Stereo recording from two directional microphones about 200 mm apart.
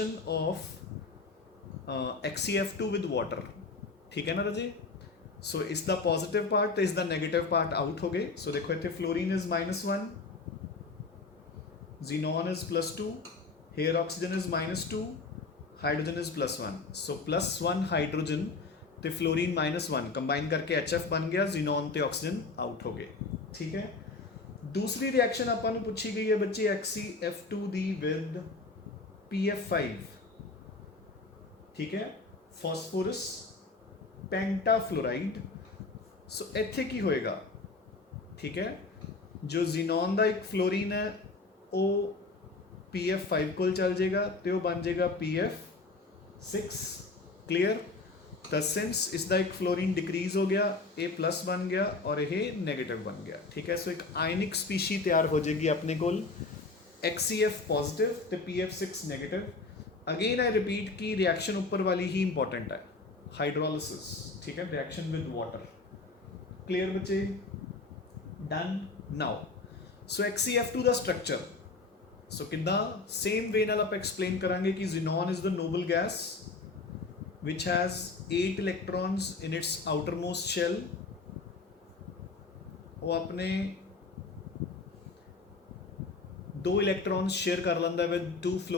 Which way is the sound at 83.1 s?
55° left (ahead or behind).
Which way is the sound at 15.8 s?
55° left (ahead or behind).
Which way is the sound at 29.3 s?
55° left (ahead or behind).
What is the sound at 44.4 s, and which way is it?
Speech, 55° left (ahead or behind).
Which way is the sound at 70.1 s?
55° left (ahead or behind).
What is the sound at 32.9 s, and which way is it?
Speech, 55° left (ahead or behind).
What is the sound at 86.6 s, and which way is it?
Speech, 60° left (ahead or behind).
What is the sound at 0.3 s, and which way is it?
Speech, 55° left (ahead or behind).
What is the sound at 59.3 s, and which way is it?
Speech, 55° left (ahead or behind).